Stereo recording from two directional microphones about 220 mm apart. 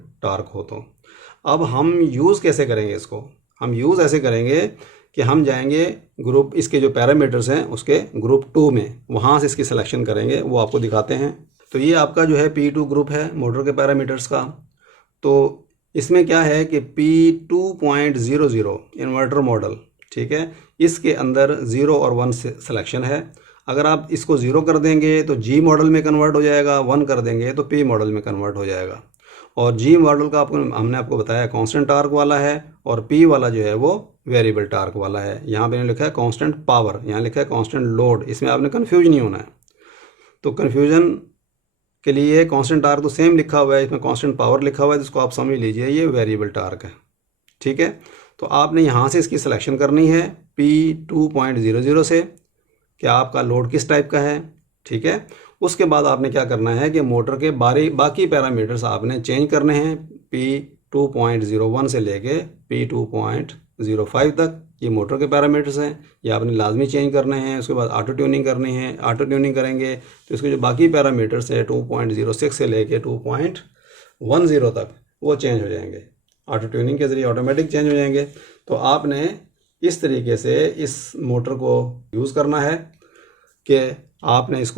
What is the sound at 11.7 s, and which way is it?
Speech, 35° right (ahead or behind).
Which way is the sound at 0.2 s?
30° right (ahead or behind).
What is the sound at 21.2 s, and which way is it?
Speech, 35° right (ahead or behind).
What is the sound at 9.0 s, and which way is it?
Speech, 40° right (ahead or behind).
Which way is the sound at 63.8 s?
30° right (ahead or behind).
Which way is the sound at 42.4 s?
35° right (ahead or behind).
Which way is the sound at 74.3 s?
35° right (ahead or behind).